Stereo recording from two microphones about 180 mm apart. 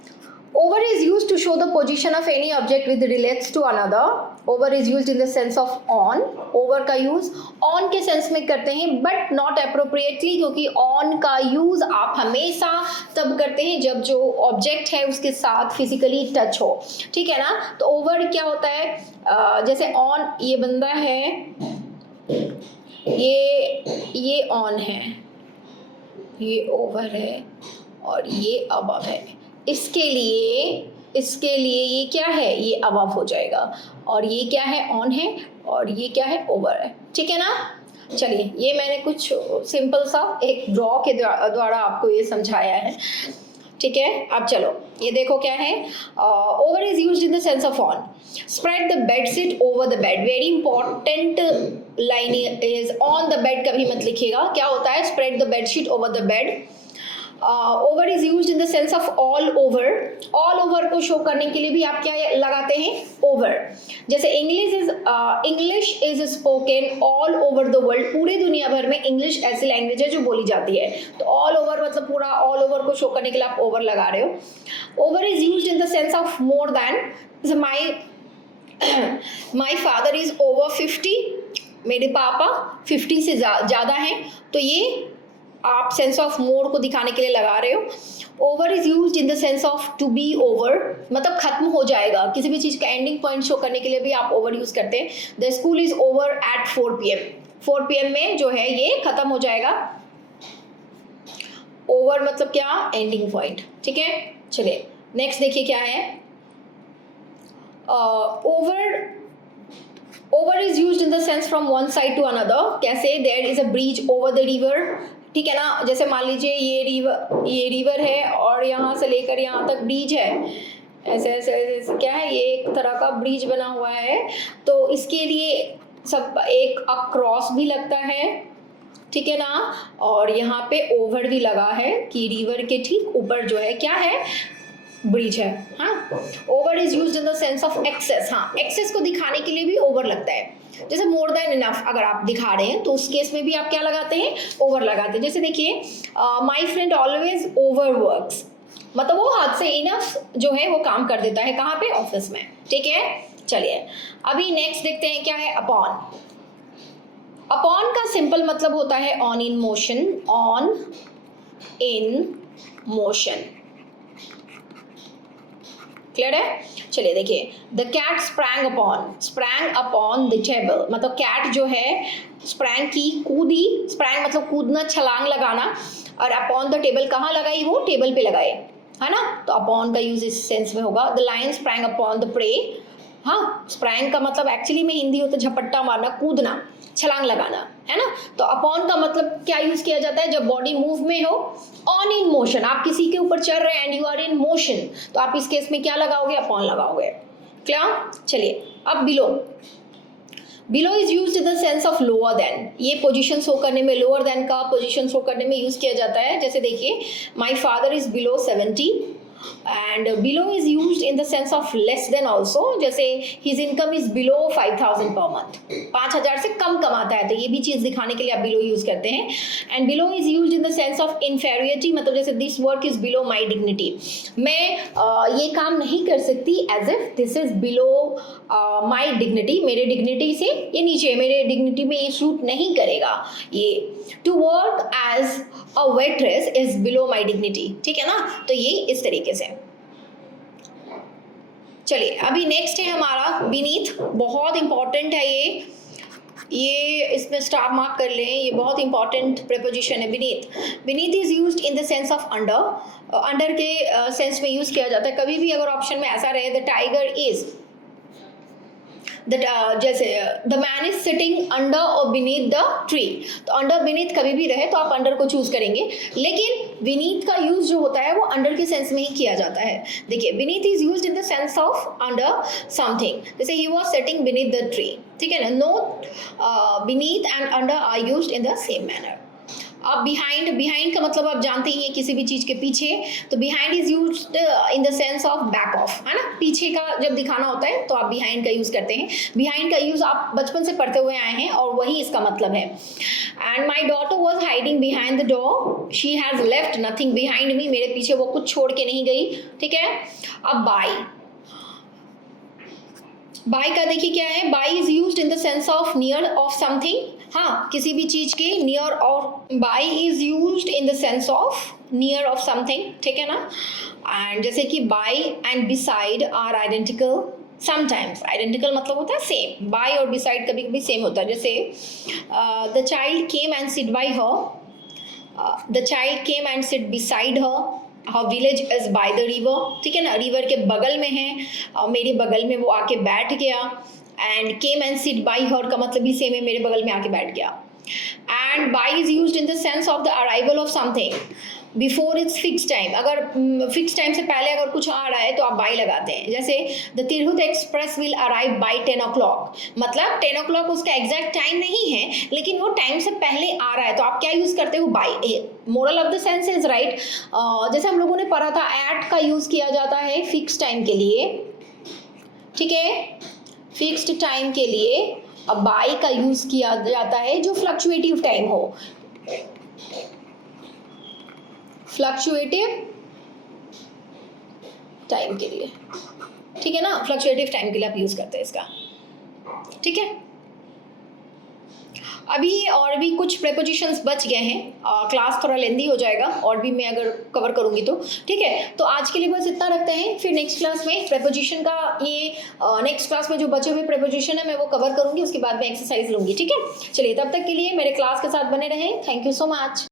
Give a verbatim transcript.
Over is used to show the position of any object which relates to another. Over is used in the sense of on. Over का use on के sense में करते हैं, but not appropriately, क्योंकि on का use आप हमेशा तब करते हैं जब जो object है उसके साथ physically touch हो, ठीक है ना। तो over क्या होता है, uh, जैसे on ये बंदा है, ये ये on है, ये over है और ये above है। इसके लिए इसके लिए ये क्या है, ये अबव हो जाएगा और ये क्या है, ऑन है और ये क्या है, ओवर है, ठीक है ना। चलिए, ये मैंने कुछ सिंपल सा एक ड्रॉ के द्वारा आपको ये समझाया है, ठीक है। अब चलो ये देखो क्या है, over is used in the sense of on. Spread the bed sheet over the bed, very important line is on the bed कभी मत लिखिएगा। क्या होता है, spread the bed sheet over the bed. Uh, over is used in the sense of all over. All over को show करने के लिए भी आप क्या लगाते हैं, over. जैसे English is uh, English is spoken all over the world. पूरे दुनिया भर में English ऐसी लैंग्वेज है जो बोली जाती है, तो all over मतलब पूरा all over को शो करने के लिए आप over लगा रहे हो। Over is used in the sense of more than. So my my father is over fifty. मेरे पापा fifty से ज़्यादा हैं, तो ये आप सेंस ऑफ मोर को दिखाने के लिए लगा रहे हो। Over is used in the sense of to be over, मतलब खत्म हो जाएगा, किसी भी चीज़ का एंडिंग पॉइंट शो करने के लिए भी आप ओवर यूज करते हैं। The school is over eight four P M, four P M में जो है ये खत्म हो जाएगा। ओवर मतलब क्या, एंडिंग पॉइंट, ठीक है। चलिए नेक्स्ट देखिए क्या है, over over is used in the sense from one side to another. कैसे, there is a bridge over the river, ठीक है ना। जैसे मान लीजिए ये रिवर ये रिवर है और यहाँ से लेकर यहाँ तक ब्रिज है, ऐसे ऐसे ऐसे क्या है, ये एक तरह का ब्रिज बना हुआ है, तो इसके लिए सब एक अक्रॉस भी लगता है, ठीक है ना, और यहाँ पे ओवर भी लगा है कि रिवर के ठीक ऊपर जो है क्या है, ब्रिज है। हाँ, over is used in the sense of access. हाँ, एक्सेस को दिखाने के लिए भी ओवर लगता है। जैसे मोर देन इनफ अगर आप दिखा रहे हैं तो उस केस में भी आप क्या लगाते हैं, ओवर लगाते हैं। जैसे देखिए, my friend always over works, मतलब वो हद से इनफ जो है वो काम कर देता है, कहाँ पे, ऑफिस में, ठीक है। चलिए अभी नेक्स्ट देखते हैं क्या है, अपॉन। अपॉन का सिंपल मतलब होता है on in motion, on in motion, clear है। चलिए देखिए, the cat sprang upon, sprang upon the table, मतलब कैट जो है स्प्रैंग की, कूदी, स्प्रैंग मतलब कूदना, छलांग लगाना, और अपॉन द टेबल कहाँ लगाई, वो टेबल पे लगाए, है ना, तो अपॉन का यूज इस सेंस में होगा। The lion sprang upon the prey. हाँ, स्प्रैंग का मतलब एक्चुअली में हिंदी होता है झपट्टा मारना, कूदना, छलांग लगाना, है ना। तो अपॉन का मतलब क्या यूज किया जाता है, जब बॉडी मूव में हो, ऑन इन मोशन, आप किसी के ऊपर चल रहे हैं and you are in motion, तो आप इस केस में क्या लगाओगे, अपॉन लगाओगे, क्या। चलिए अब below, below is used in the sense of lower than, ये पोजीशन शो करने में, लोअर देन का पोजीशन शो करने में यूज किया जाता है। जैसे देखिए, my father is below seventy, and below is used in the sense of less than also. जैसे his income is below five thousand per month, पाँच हज़ार से कम कमाता है, तो ये भी चीज़ दिखाने के लिए आप बिलो यूज करते हैं। And below is used in the sense of inferiority, मतलब जैसे this work is below my dignity, मैं uh, ये काम नहीं कर सकती, as if this is below my dignity, मेरे डिग्निटी से ये नीचे, मेरे डिग्निटी में ये सूट नहीं करेगा ये। To work as a waitress is below my dignity, ठीक है ना, तो ये इस तरीके से। चलिए अभी नेक्स्ट है हमारा बीनीथ, बहुत इंपॉर्टेंट है ये, ये इसमें स्टार मार्क कर लें, ये बहुत इंपॉर्टेंट प्रीपोजिशन है beneath. Beneath is used in the sense of under, under के सेंस uh, में यूज किया जाता है। कभी भी अगर ऑप्शन में ऐसा रहे the tiger is that uh, जैसे the man is sitting under और बीनीथ द ट्री, तो अंडर बीनीथ कभी भी रहे तो आप अंडर को चूज करेंगे, लेकिन बीनीथ का यूज जो होता है वो अंडर के सेंस में ही किया जाता है। देखिए, beneath is used in the sense of under something, जैसे he was sitting beneath the tree, ठीक है ना। No beneath and under are used in the same manner. अब बिहाइंड, बिहाइंड का मतलब आप जानते ही हैं, किसी भी चीज़ के पीछे, तो behind is used in the sense of back of, है ना, पीछे का जब दिखाना होता है तो आप बिहाइंड का यूज़ करते हैं। बिहाइंड का यूज़ आप बचपन से पढ़ते हुए आए हैं और वही इसका मतलब है। And my daughter was hiding behind the door, she has left nothing behind me, मेरे पीछे वो कुछ छोड़ के नहीं गई, ठीक है। अब बाई, बाई का देखिए क्या है, by is used in the sense of near of something, हाँ, किसी भी चीज़ के नियर, और by is used in the sense of near of something, ठीक है ना। एंड जैसे कि by and beside are identical, sometimes identical मतलब होता है सेम, बाई और बिसाइड कभी कभी सेम होता है। जैसे the child came and sit by her, the child came and sit beside her, her village is by the river, ठीक है ना, रिवर के बगल में है और मेरे बगल में वो आके बैठ गया। And came and sit by हर का मतलब भी सेम है, मेरे बगल में आके बैठ गया। And bye is used in the sense of the arrival of something before it's fix time, अगर फिक्स टाइम से पहले अगर कुछ आ रहा है तो आप बाय लगाते हैं। जैसे the Tirhut express will arrive by ten O clock, मतलब टेन ओ क्लॉक उसका एग्जैक्ट टाइम नहीं है, लेकिन वो टाइम से पहले आ रहा है, तो आप क्या यूज़ करते हो, bye. Moral of the sense is right, जैसे हम लोगों ने पढ़ा था, एट का यूज़ किया जाता है फिक्स टाइम के लिए, ठीक है, फिक्स्ड टाइम के लिए। अब बाय का यूज़ किया जाता है जो फ्लक्चुएटिव टाइम हो, फ्लक्चुएटिव टाइम के लिए, ठीक है ना, फ्लक्चुएटिव टाइम के लिए आप यूज करते हैं इसका, ठीक है। अभी और भी कुछ प्रेपोजिशंस बच गए हैं, क्लास थोड़ा लेंदी हो जाएगा और भी मैं अगर कवर करूंगी तो, ठीक है। तो आज के लिए बस इतना रखते हैं, फिर नेक्स्ट क्लास में प्रेपोजिशन का ये नेक्स्ट क्लास में जो बचे हुए प्रेपोजिशन है मैं वो कवर करूंगी, उसके बाद मैं एक्सरसाइज लूंगी, ठीक है। चलिए तब तक के लिए मेरे क्लास के साथ बने रहें, थैंक यू सो मच।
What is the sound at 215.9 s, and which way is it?
A woman's voice, 35° right (ahead or behind).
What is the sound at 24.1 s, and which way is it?
A woman's voice, 25° right (ahead or behind).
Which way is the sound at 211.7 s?
35° right (ahead or behind).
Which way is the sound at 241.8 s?
35° right (ahead or behind).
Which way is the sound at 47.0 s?
30° right (ahead or behind).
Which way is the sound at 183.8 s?
30° right (ahead or behind).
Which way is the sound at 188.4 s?
30° right (ahead or behind).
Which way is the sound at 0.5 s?
20° right (ahead or behind).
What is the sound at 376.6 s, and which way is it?
A woman's voice, 30° right (ahead or behind).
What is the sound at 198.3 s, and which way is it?
A woman's voice, 30° right (ahead or behind).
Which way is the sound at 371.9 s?
25° right (ahead or behind).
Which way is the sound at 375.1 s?
25° right (ahead or behind).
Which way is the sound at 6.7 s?
20° right (ahead or behind).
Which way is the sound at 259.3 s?
35° right (ahead or behind).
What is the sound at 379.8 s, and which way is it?
A woman's voice, 35° right (ahead or behind).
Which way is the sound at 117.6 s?
30° right (ahead or behind).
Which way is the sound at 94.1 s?
35° right (ahead or behind).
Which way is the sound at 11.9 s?
30° right (ahead or behind).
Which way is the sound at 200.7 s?
30° right (ahead or behind).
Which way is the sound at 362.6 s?
25° right (ahead or behind).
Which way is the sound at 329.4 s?
35° right (ahead or behind).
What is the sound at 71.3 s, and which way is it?
A woman's voice, 25° right (ahead or behind).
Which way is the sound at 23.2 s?
25° right (ahead or behind).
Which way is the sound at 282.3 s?
35° right (ahead or behind).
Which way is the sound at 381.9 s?
35° right (ahead or behind).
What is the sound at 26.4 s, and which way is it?
A woman's voice, 25° right (ahead or behind).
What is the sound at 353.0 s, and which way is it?
A woman's voice, 35° right (ahead or behind).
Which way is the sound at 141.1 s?
35° right (ahead or behind).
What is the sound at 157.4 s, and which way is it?
A woman's voice, 30° right (ahead or behind).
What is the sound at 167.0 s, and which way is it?
A woman's voice, 30° right (ahead or behind).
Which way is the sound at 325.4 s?
35° right (ahead or behind).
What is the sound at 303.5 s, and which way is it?
A woman's voice, 40° right (ahead or behind).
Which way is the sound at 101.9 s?
35° right (ahead or behind).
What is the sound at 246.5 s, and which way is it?
A woman's voice, 35° right (ahead or behind).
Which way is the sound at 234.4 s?
30° right (ahead or behind).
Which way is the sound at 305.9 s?
35° right (ahead or behind).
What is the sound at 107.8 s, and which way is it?
A woman's voice, 35° right (ahead or behind).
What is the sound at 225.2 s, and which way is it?
A woman's voice, 25° right (ahead or behind).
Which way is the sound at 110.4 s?
30° right (ahead or behind).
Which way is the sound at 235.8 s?
35° right (ahead or behind).